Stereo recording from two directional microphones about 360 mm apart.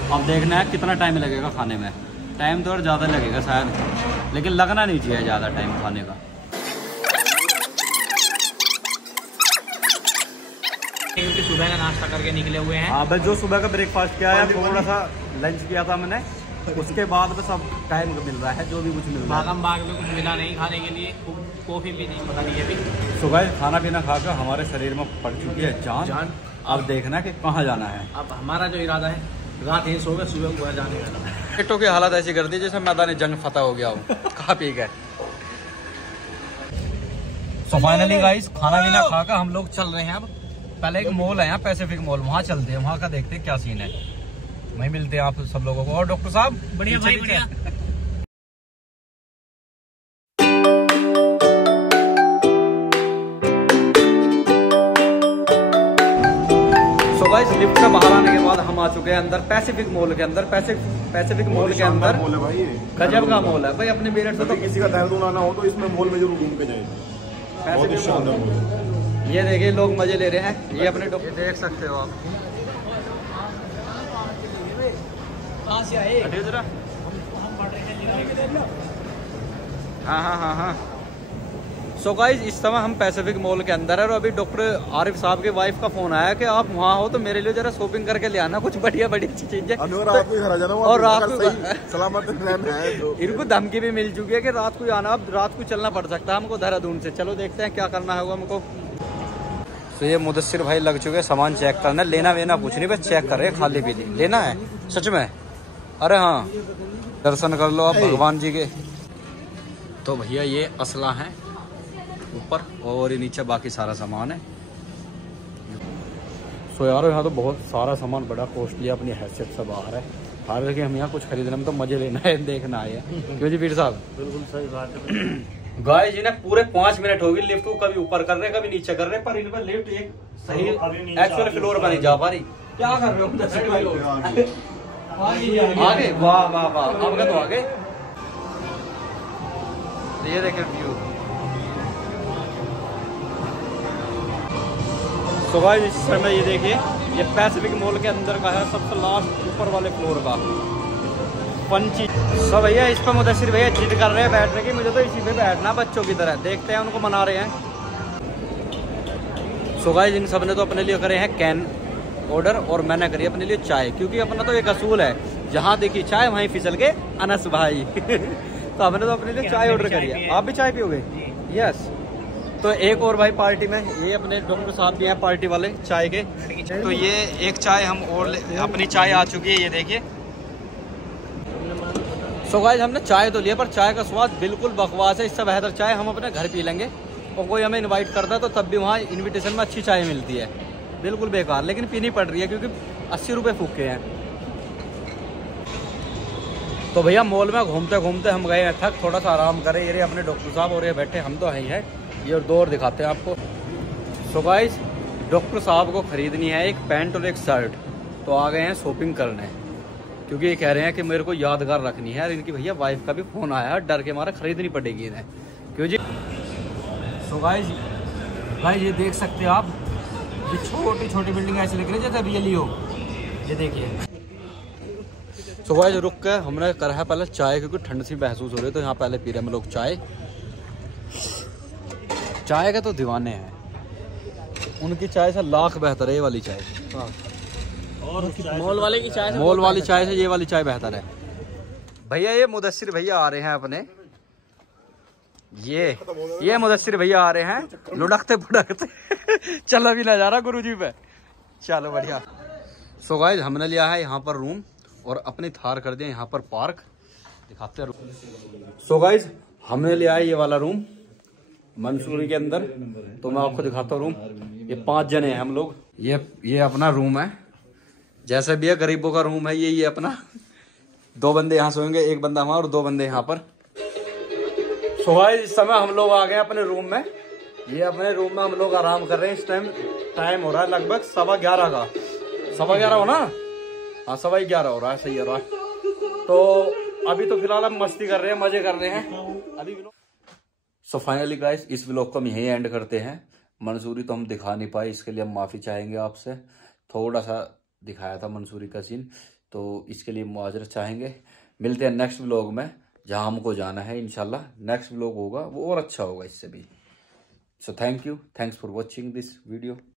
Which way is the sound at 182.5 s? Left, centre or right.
Centre.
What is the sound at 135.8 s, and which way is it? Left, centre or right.
A man's voice, centre.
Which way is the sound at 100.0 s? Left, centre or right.
Centre.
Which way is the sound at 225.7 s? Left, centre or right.
Centre.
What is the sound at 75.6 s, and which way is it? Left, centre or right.
Speech, centre.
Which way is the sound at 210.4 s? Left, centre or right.
Centre.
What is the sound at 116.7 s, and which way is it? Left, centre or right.
A man's voice, centre.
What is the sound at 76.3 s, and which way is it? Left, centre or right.
Speech, centre.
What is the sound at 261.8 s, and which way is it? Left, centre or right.
Speech, centre.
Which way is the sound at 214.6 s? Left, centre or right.
Centre.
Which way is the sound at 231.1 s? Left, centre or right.
Left.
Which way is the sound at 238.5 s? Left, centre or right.
Centre.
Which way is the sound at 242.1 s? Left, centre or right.
Centre.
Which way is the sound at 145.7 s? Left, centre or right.
Centre.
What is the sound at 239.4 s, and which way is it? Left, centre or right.
Speech, centre.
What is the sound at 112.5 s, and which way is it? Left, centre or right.
A man's voice, centre.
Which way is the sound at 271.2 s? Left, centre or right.
Centre.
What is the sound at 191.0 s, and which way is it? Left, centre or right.
Speech, centre.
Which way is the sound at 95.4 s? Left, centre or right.
Centre.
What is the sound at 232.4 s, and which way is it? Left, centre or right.
A man's voice, centre.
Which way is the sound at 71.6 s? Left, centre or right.
Centre.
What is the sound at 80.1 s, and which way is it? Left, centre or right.
Speech, centre.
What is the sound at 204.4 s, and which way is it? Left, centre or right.
Speech, centre.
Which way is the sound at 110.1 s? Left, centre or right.
Centre.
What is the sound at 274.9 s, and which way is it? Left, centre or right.
A man's voice, centre.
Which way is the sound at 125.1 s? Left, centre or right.
Centre.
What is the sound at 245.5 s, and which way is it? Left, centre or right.
A man's voice, centre.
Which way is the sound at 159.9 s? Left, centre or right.
Centre.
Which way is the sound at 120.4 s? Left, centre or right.
Centre.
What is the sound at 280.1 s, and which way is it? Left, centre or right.
A man's voice, centre.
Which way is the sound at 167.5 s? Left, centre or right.
Centre.